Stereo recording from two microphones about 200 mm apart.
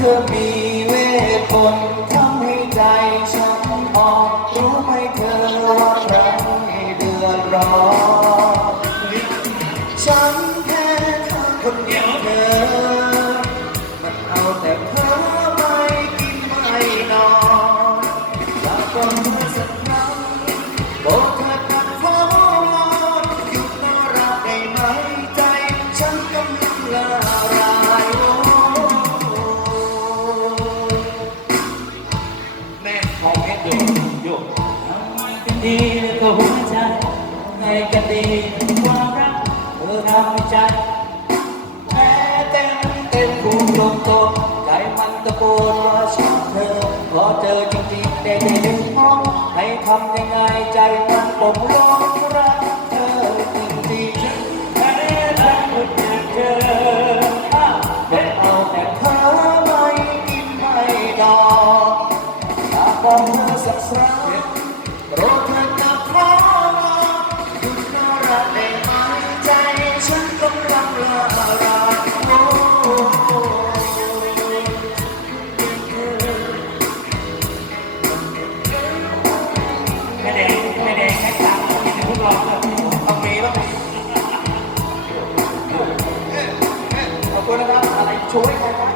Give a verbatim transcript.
เธอมีเวทมนต์ทำให้ใจฉันออกรู้ไหมเธอว่ารักให้เดือดร้อนฉันแค่เธอคนเดียวเธอมันเอาแต่เพ้อไม่กินไม่นอนแล้วก็เมื่อสักครั้งโปรดเธอตัดขอร้องหยุดน่ารักได้ไหมใจฉันกำลังละลายแม่ขอให้โยกโยกทำไมกันดีตัวหัวใจให้กันดีความรักเธอทำให้ใจแพ้เต็มเต็มภูมิลมโตใจมันตะโกนว่าชอบเธอพอเจอจริงๆได้ได้ดึงมองให้ทำยังไงใจมันปกร้องรักเธอจริงๆแพ้รักคนอย่างเธอแต่เอาแต่เธอไม่กินไม่นอนอยากบอกเธอสักครั้งโปรดเธอจะขอหยุดน่ารักได้ไหมใจฉันกำลังละลายแม่แดงแม่แดงแค่สามคนที่พวกเราต้องมีบ้างขอบคุณนะครับอะไรช่วยใคร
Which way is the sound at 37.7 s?
45° right (ahead or behind).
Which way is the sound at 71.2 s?
45° right (ahead or behind).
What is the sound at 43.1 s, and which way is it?
Music, 45° right (ahead or behind).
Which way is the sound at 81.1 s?
45° right (ahead or behind).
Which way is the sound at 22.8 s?
45° right (ahead or behind).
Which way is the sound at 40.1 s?
45° right (ahead or behind).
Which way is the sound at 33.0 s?
45° right (ahead or behind).